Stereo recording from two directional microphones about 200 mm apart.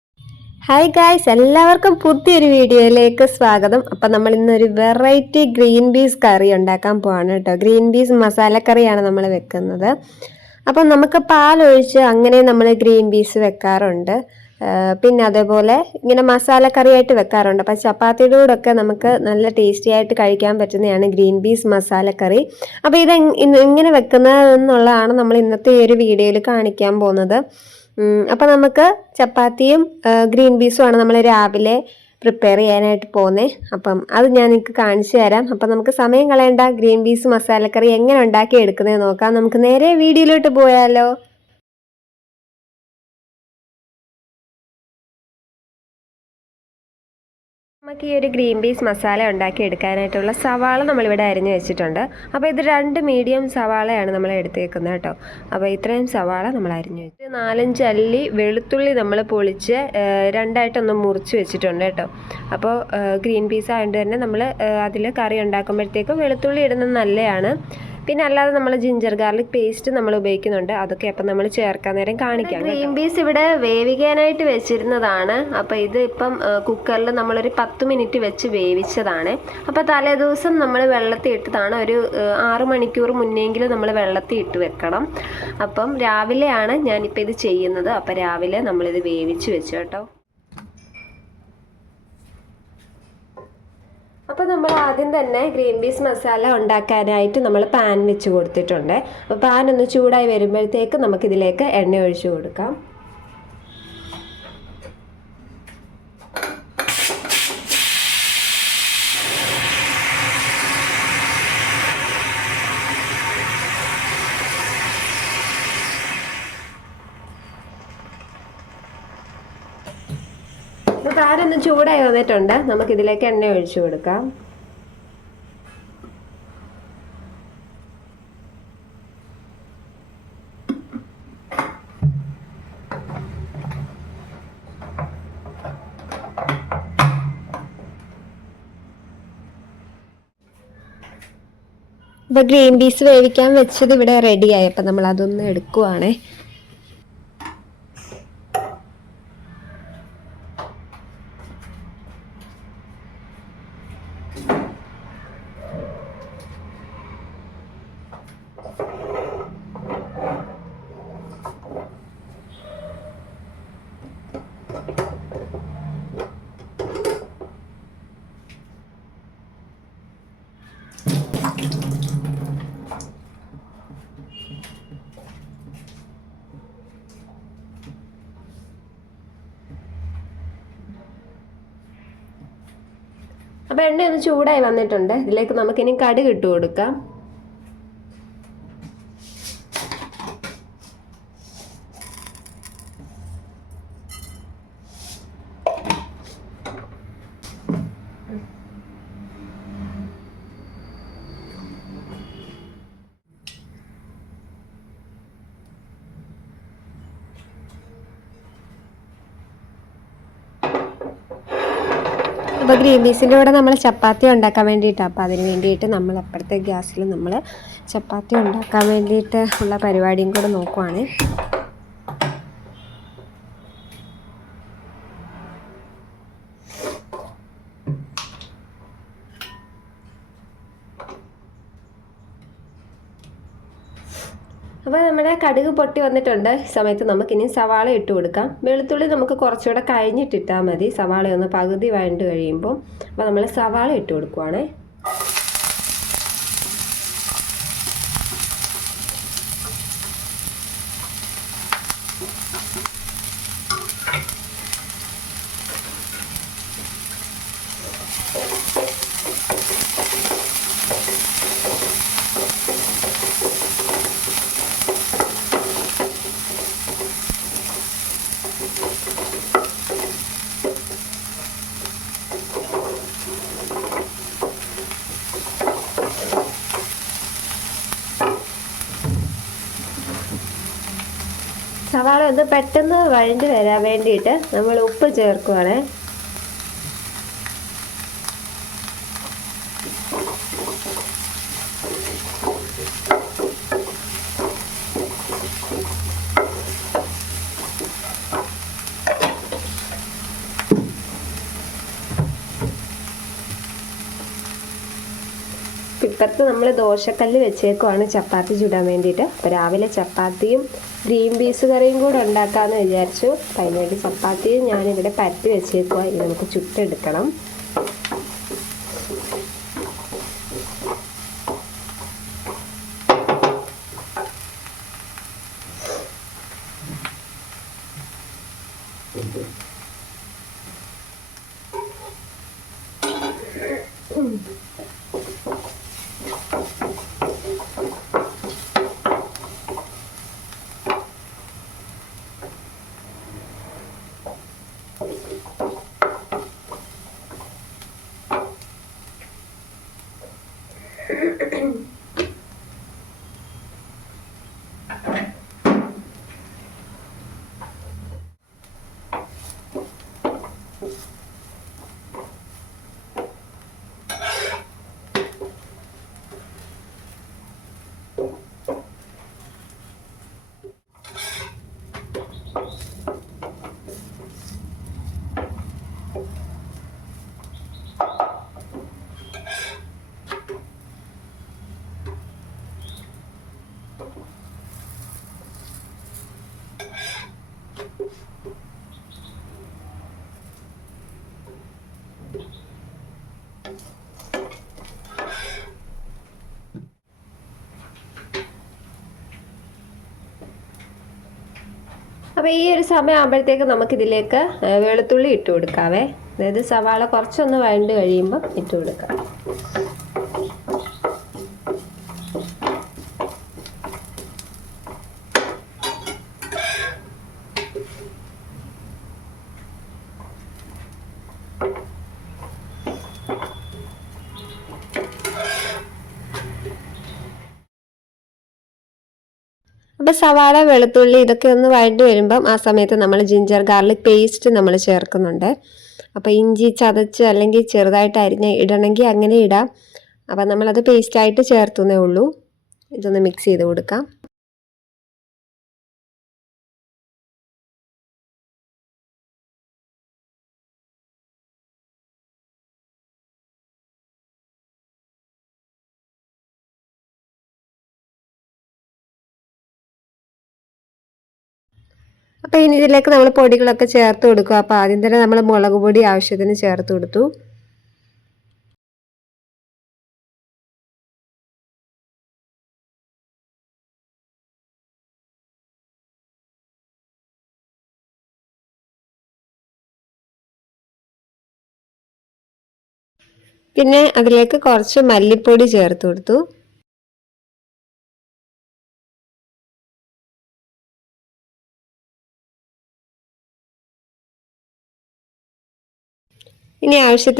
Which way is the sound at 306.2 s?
30° left (ahead or behind).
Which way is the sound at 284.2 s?
35° left (ahead or behind).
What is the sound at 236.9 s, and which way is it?
A woman's voice, 30° left (ahead or behind).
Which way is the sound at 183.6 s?
35° left (ahead or behind).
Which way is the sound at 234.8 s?
35° left (ahead or behind).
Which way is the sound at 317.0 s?
25° left (ahead or behind).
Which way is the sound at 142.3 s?
30° left (ahead or behind).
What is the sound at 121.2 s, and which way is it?
A woman's voice, 35° left (ahead or behind).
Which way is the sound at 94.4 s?
20° left (ahead or behind).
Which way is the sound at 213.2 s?
10° left (ahead or behind).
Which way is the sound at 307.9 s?
35° left (ahead or behind).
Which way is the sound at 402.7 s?
30° left (ahead or behind).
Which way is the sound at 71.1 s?
5° right (ahead or behind).